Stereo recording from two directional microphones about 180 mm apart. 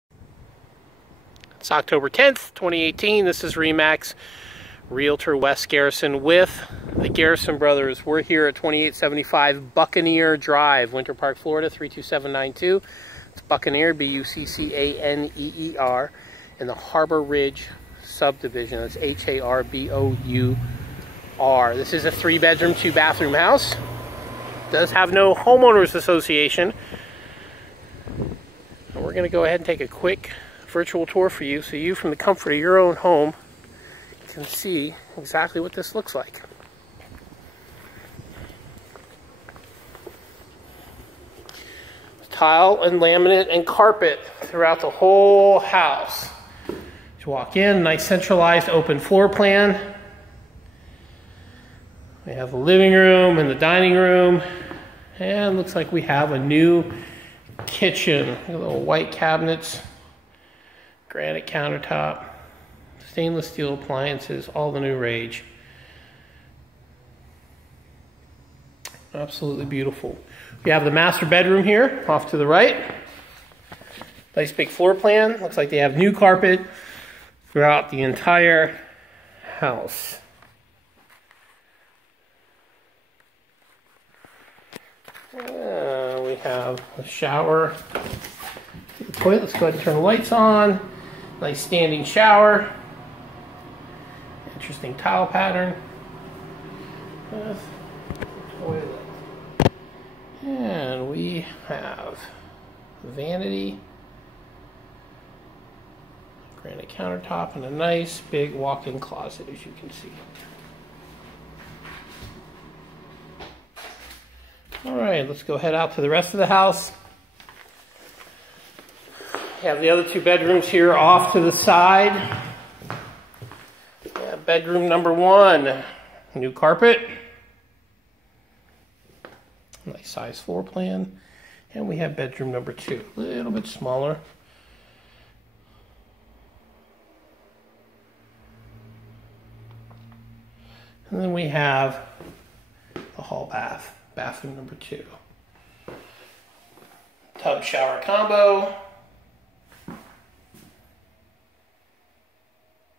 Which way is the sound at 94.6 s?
10° left (ahead or behind).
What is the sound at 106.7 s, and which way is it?
Speech, 10° left (ahead or behind).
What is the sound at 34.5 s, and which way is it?
Speech, 15° left (ahead or behind).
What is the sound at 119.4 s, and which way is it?
Speech, 10° left (ahead or behind).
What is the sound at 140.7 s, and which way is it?
Speech, centre (ahead or behind).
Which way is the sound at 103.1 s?
5° left (ahead or behind).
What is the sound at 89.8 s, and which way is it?
Speech, 10° left (ahead or behind).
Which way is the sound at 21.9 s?
20° left (ahead or behind).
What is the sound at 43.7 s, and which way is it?
Speech, 20° left (ahead or behind).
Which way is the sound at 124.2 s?
5° left (ahead or behind).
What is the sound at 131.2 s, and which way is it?
Speech, 5° left (ahead or behind).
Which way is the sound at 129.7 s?
Centre (ahead or behind).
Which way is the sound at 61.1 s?
5° left (ahead or behind).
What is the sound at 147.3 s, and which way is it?
Speech, 5° left (ahead or behind).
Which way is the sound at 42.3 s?
20° left (ahead or behind).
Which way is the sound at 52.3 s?
5° left (ahead or behind).